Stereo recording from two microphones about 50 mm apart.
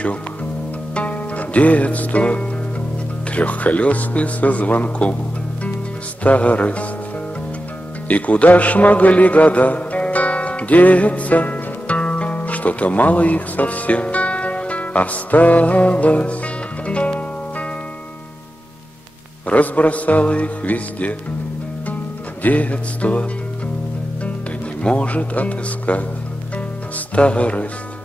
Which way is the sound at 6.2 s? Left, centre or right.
Left.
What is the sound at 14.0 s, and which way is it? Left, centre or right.
Music, left.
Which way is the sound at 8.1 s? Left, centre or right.
Left.